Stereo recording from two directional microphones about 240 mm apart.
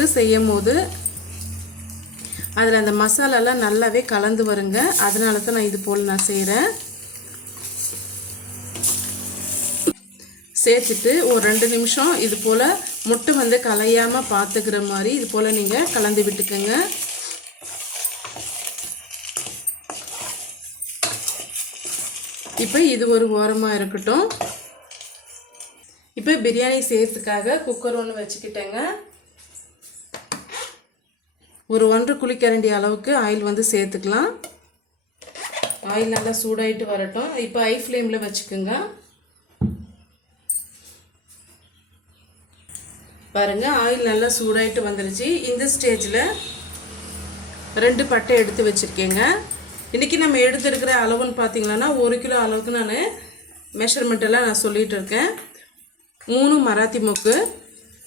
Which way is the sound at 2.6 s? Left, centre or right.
Left.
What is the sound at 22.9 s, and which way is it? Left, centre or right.
A woman's voice, left.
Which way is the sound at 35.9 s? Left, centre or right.
Left.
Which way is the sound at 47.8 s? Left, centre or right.
Left.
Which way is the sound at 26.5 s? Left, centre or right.
Left.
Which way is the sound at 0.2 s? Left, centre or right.
Left.